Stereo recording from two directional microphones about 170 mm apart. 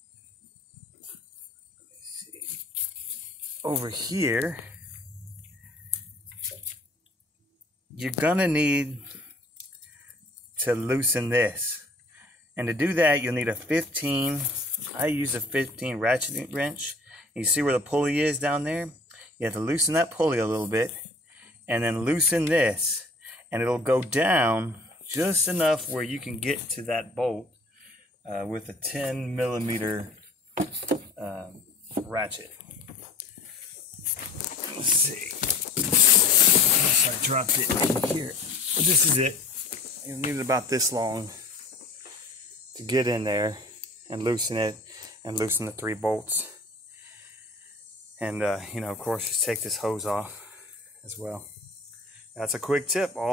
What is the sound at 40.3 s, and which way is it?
Speech, 15° right (ahead or behind).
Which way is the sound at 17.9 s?
5° right (ahead or behind).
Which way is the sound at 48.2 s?
5° right (ahead or behind).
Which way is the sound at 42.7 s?
25° right (ahead or behind).